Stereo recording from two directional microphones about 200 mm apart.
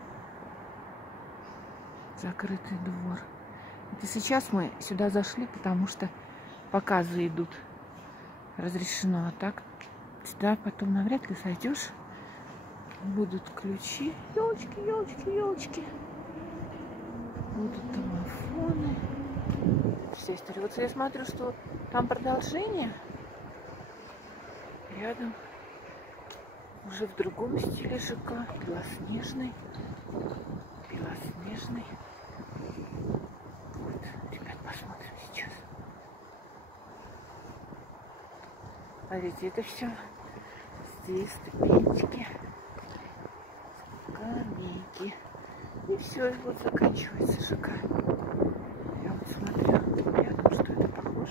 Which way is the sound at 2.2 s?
15° left (ahead or behind).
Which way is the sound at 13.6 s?
10° left (ahead or behind).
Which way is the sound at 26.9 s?
10° left (ahead or behind).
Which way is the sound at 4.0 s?
15° left (ahead or behind).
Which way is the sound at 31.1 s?
10° left (ahead or behind).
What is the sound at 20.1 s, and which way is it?
Speech, 15° left (ahead or behind).